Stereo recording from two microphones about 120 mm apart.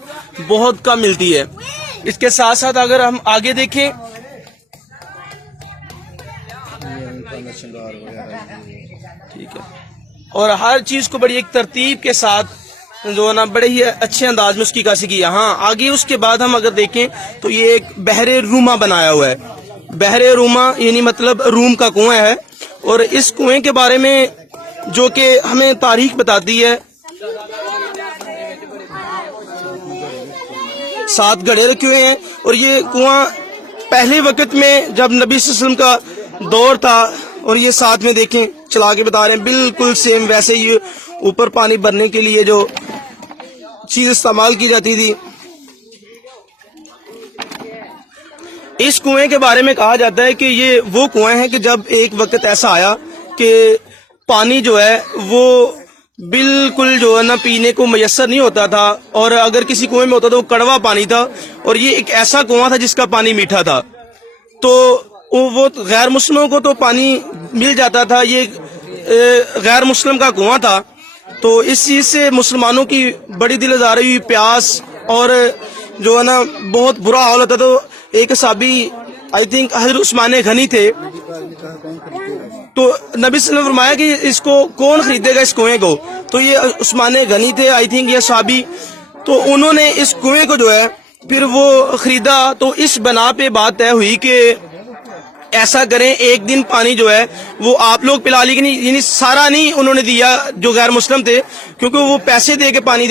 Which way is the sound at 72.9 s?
20° left (ahead or behind).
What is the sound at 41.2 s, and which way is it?
Speech, 25° left (ahead or behind).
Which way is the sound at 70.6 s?
15° left (ahead or behind).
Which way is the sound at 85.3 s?
10° left (ahead or behind).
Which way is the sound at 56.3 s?
15° left (ahead or behind).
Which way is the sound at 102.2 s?
20° left (ahead or behind).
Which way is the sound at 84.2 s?
20° left (ahead or behind).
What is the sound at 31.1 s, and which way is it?
Speech, 25° left (ahead or behind).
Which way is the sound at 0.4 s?
10° left (ahead or behind).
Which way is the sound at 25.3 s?
25° left (ahead or behind).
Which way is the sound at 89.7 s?
20° left (ahead or behind).